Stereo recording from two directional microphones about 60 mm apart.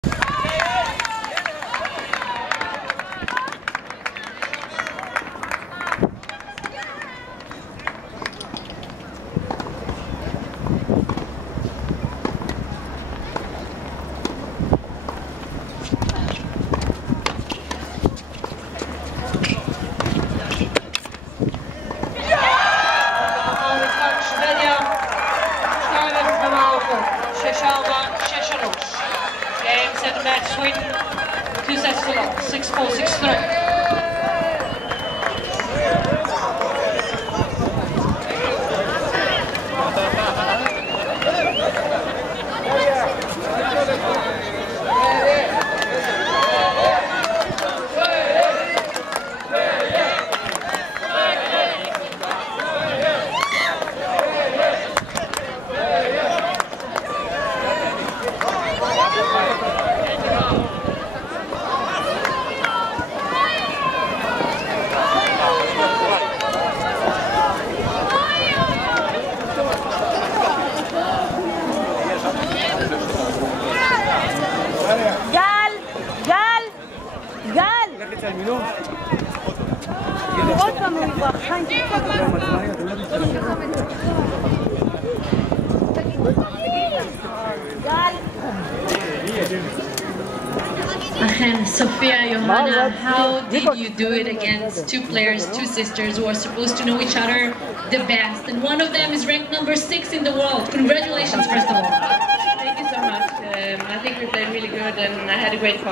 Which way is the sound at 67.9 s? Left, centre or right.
Centre.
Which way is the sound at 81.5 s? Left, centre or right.
Centre.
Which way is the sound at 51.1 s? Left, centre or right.
Right.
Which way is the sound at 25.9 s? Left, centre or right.
Centre.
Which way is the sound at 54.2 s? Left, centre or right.
Right.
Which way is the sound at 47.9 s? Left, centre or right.
Right.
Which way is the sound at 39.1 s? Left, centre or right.
Left.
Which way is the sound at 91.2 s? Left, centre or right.
Right.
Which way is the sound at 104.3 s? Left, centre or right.
Centre.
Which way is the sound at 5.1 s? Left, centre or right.
Centre.